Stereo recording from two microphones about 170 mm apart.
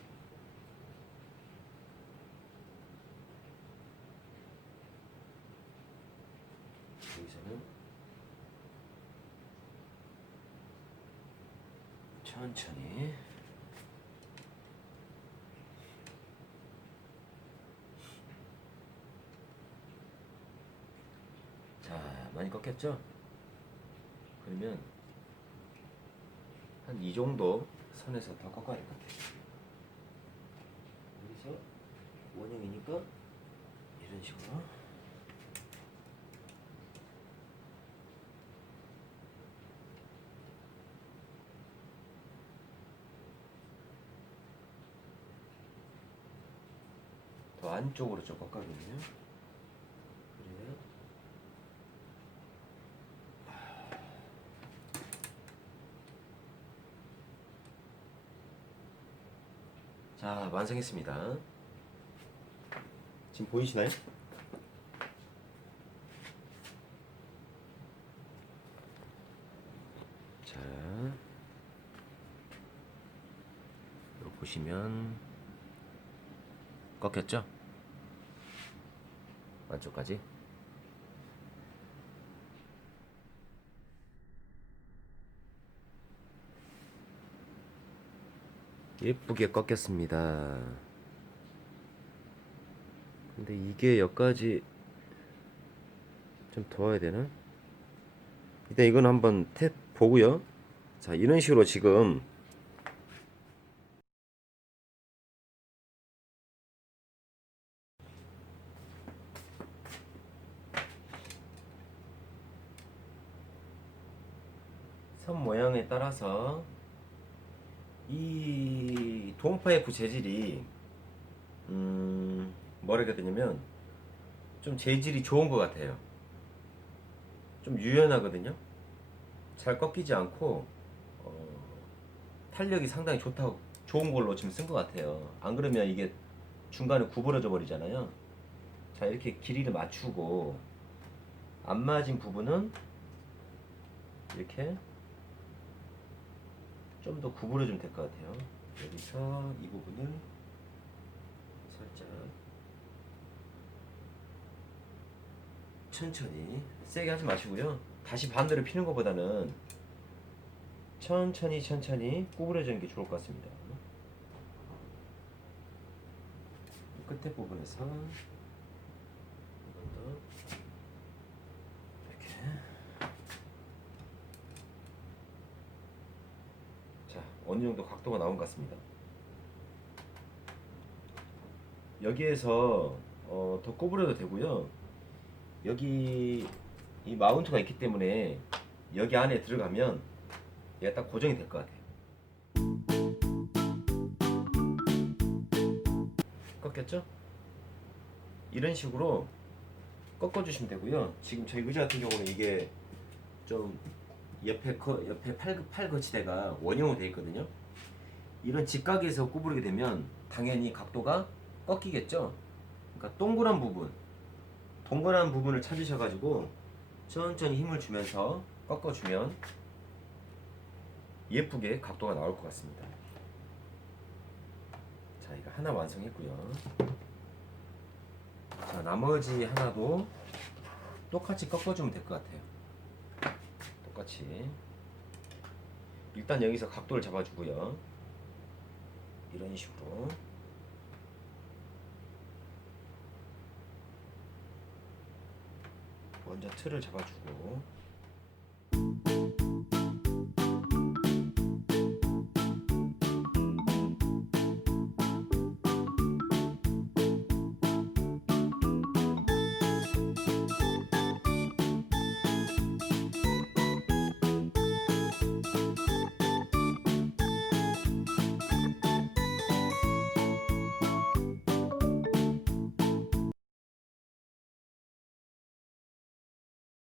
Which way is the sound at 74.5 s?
5° right (ahead or behind).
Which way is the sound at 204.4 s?
15° left (ahead or behind).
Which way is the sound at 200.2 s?
5° left (ahead or behind).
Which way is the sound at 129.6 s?
10° left (ahead or behind).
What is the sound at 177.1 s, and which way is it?
Speech, 10° left (ahead or behind).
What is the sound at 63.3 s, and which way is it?
Speech, 35° left (ahead or behind).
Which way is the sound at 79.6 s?
15° right (ahead or behind).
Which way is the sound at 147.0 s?
5° left (ahead or behind).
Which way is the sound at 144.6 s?
5° left (ahead or behind).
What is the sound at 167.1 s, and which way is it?
Speech, 15° left (ahead or behind).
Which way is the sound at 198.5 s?
5° left (ahead or behind).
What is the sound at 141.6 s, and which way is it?
Speech, 10° left (ahead or behind).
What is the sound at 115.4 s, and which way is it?
Speech, 10° left (ahead or behind).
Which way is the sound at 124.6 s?
10° left (ahead or behind).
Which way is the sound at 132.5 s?
10° left (ahead or behind).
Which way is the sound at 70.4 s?
Centre (ahead or behind).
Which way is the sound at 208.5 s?
15° left (ahead or behind).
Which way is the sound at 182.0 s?
10° left (ahead or behind).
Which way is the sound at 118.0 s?
10° left (ahead or behind).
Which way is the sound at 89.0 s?
Centre (ahead or behind).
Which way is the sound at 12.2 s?
10° left (ahead or behind).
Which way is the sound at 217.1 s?
15° left (ahead or behind).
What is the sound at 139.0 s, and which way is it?
Speech, 5° left (ahead or behind).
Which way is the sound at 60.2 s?
Centre (ahead or behind).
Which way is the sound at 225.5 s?
10° left (ahead or behind).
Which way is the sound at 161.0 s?
5° left (ahead or behind).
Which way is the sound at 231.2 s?
20° left (ahead or behind).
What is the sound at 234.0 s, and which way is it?
Speech, 5° left (ahead or behind).